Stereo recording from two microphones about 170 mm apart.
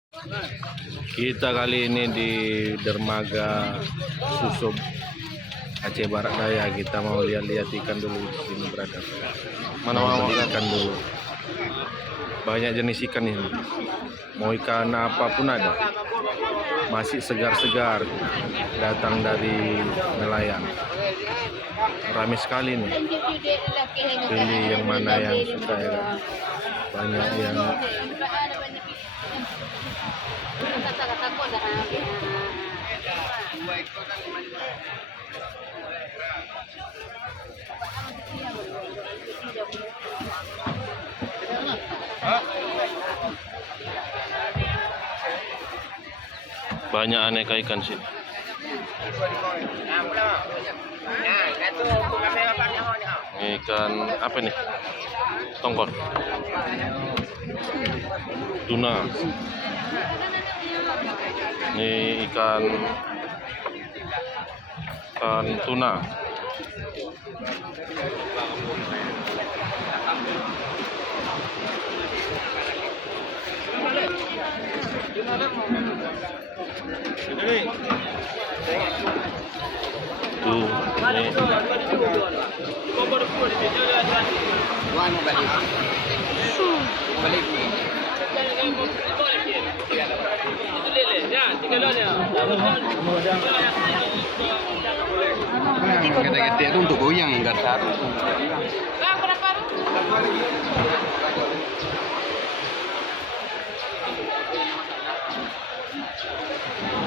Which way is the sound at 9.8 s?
Centre (ahead or behind).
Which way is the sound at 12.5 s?
Centre (ahead or behind).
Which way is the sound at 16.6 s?
Centre (ahead or behind).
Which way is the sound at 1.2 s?
Centre (ahead or behind).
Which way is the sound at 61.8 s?
5° right (ahead or behind).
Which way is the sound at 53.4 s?
5° right (ahead or behind).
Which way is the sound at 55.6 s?
5° right (ahead or behind).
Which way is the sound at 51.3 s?
60° right (ahead or behind).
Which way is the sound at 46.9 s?
Centre (ahead or behind).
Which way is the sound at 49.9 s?
40° right (ahead or behind).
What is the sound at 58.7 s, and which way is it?
A man's voice, 5° right (ahead or behind).